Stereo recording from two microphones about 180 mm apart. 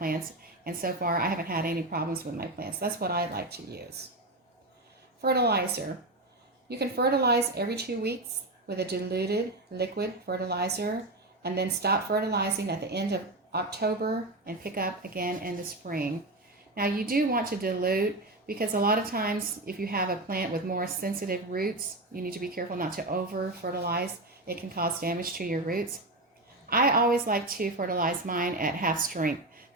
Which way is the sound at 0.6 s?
55° right (ahead or behind).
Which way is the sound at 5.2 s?
65° right (ahead or behind).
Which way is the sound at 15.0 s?
55° right (ahead or behind).